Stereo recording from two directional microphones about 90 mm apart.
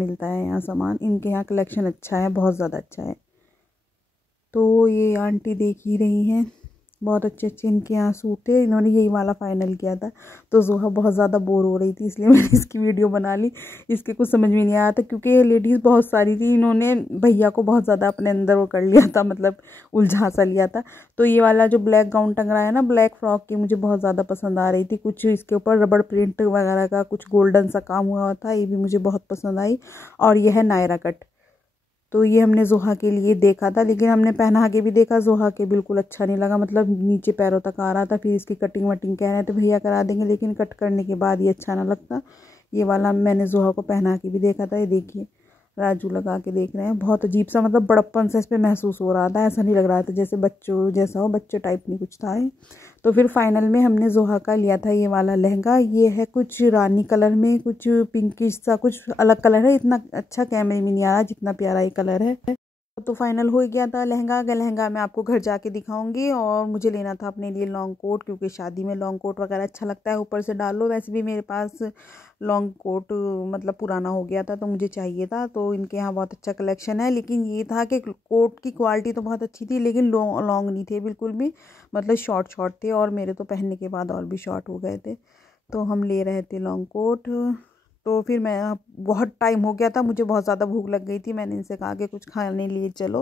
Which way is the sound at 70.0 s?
25° left (ahead or behind).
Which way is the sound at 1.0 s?
25° left (ahead or behind).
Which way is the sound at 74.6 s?
15° left (ahead or behind).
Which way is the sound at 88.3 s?
40° left (ahead or behind).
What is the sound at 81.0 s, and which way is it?
Speech, 20° left (ahead or behind).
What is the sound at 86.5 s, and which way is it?
Speech, 30° left (ahead or behind).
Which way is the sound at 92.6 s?
50° left (ahead or behind).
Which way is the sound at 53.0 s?
20° left (ahead or behind).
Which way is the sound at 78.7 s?
30° left (ahead or behind).